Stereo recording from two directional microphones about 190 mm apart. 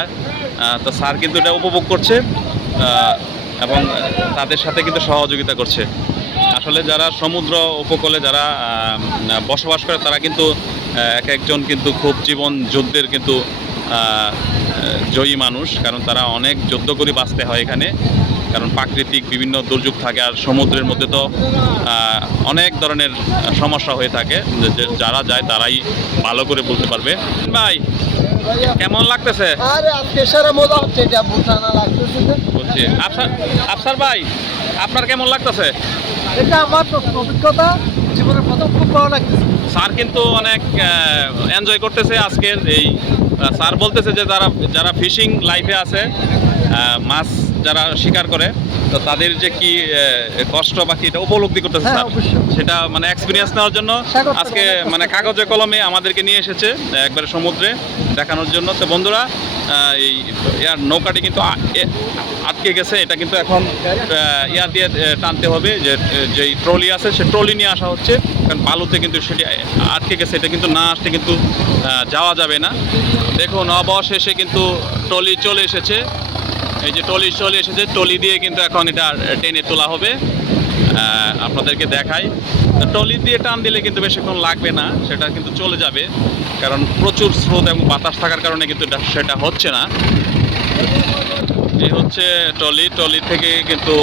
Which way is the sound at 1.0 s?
5° left (ahead or behind).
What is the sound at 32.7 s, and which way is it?
Speech, centre (ahead or behind).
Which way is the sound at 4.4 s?
Centre (ahead or behind).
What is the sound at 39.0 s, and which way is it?
Speech, 10° left (ahead or behind).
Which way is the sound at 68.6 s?
5° left (ahead or behind).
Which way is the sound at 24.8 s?
5° left (ahead or behind).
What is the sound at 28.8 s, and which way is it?
Speech, centre (ahead or behind).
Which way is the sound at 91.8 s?
Centre (ahead or behind).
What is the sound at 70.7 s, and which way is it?
Speech, 5° left (ahead or behind).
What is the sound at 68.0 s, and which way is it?
Speech, 20° left (ahead or behind).